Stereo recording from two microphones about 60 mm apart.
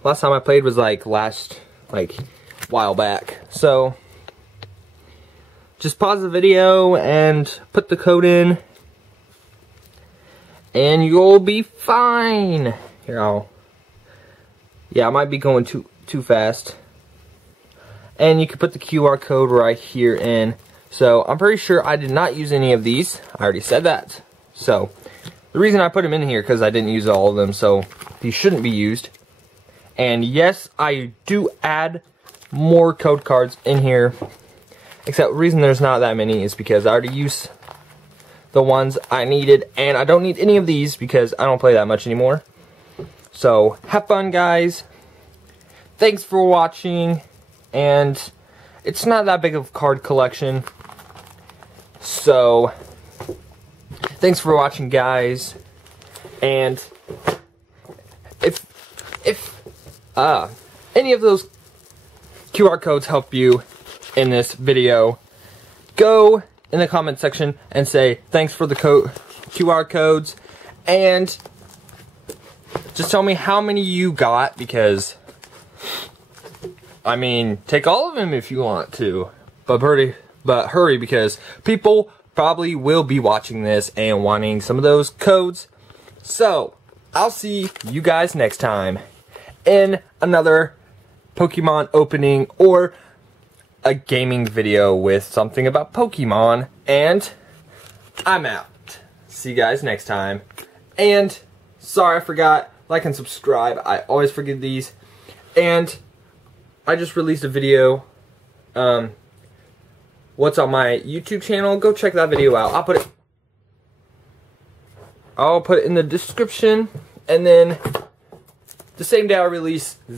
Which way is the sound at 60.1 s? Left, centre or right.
Centre.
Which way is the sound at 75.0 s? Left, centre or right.
Right.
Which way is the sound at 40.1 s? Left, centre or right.
Centre.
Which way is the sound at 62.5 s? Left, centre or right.
Centre.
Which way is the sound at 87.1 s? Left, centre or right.
Right.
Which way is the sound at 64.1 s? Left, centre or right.
Right.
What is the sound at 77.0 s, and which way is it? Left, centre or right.
Speech, right.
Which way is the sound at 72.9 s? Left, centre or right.
Right.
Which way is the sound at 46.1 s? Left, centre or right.
Centre.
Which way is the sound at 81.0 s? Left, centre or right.
Centre.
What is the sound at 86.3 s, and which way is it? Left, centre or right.
Speech, right.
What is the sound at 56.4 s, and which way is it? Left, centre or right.
Speech, right.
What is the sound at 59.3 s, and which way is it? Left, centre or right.
Speech, centre.